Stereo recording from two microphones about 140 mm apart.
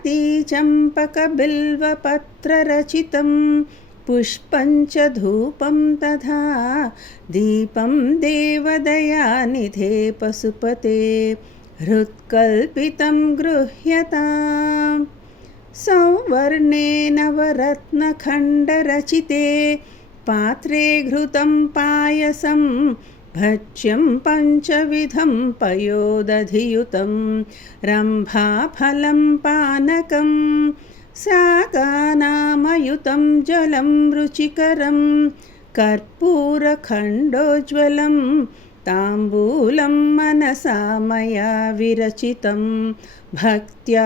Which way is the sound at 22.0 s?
65° left (ahead or behind).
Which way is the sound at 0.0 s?
65° left (ahead or behind).